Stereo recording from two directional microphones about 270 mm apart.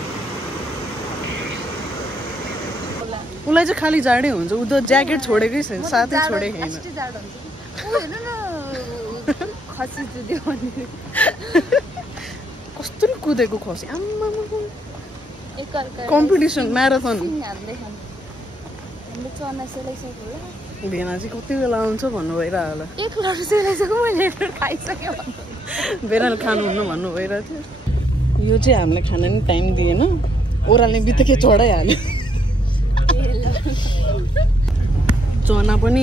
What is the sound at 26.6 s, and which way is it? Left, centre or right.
Speech, right.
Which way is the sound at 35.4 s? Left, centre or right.
Centre.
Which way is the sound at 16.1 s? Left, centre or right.
Centre.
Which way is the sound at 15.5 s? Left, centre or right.
Centre.